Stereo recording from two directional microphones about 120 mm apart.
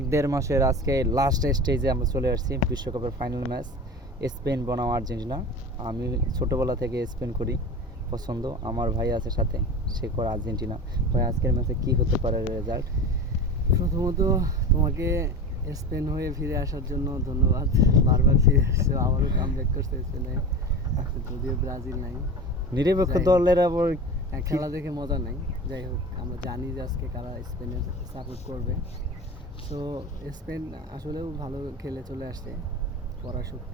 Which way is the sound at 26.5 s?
35° right (ahead or behind).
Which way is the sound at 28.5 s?
30° right (ahead or behind).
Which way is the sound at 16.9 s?
30° right (ahead or behind).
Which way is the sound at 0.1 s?
25° right (ahead or behind).